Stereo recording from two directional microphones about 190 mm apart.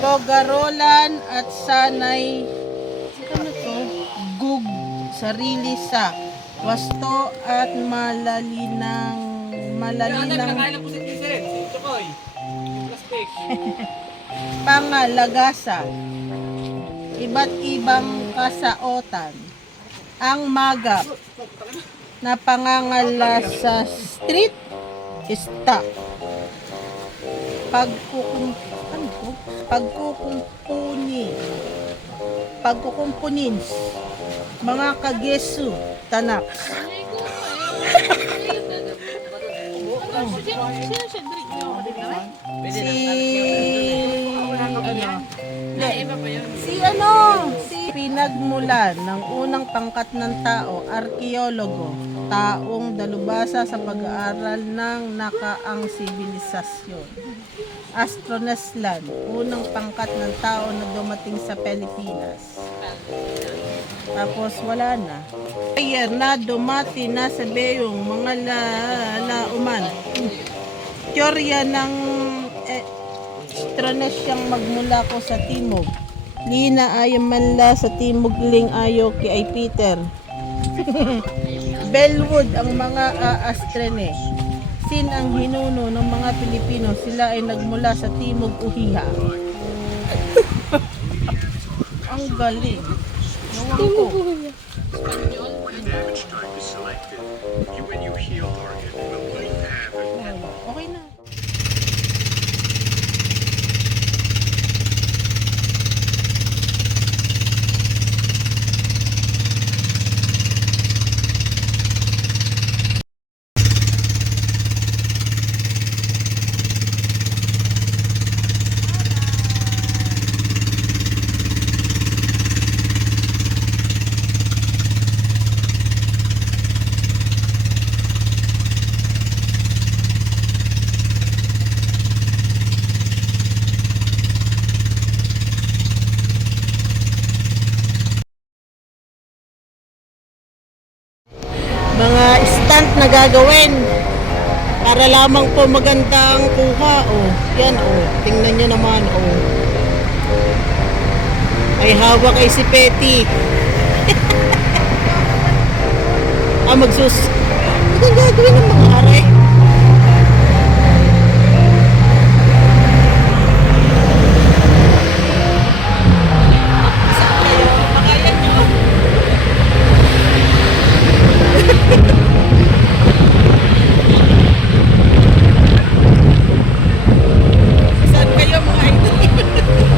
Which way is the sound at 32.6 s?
Centre (ahead or behind).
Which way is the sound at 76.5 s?
55° left (ahead or behind).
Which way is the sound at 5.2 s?
Centre (ahead or behind).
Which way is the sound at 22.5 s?
Centre (ahead or behind).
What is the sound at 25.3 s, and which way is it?
Speech, 15° left (ahead or behind).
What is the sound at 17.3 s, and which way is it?
Speech, 5° right (ahead or behind).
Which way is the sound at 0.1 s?
5° right (ahead or behind).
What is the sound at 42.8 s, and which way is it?
Speech, 60° left (ahead or behind).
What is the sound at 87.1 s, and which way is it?
Speech, 5° right (ahead or behind).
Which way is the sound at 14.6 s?
5° right (ahead or behind).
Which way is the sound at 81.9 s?
Centre (ahead or behind).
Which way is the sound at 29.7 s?
5° left (ahead or behind).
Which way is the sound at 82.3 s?
15° right (ahead or behind).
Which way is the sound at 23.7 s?
30° left (ahead or behind).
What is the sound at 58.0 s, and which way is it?
Speech, 5° right (ahead or behind).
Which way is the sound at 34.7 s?
Centre (ahead or behind).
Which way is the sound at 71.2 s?
5° right (ahead or behind).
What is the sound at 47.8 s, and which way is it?
Speech, 10° right (ahead or behind).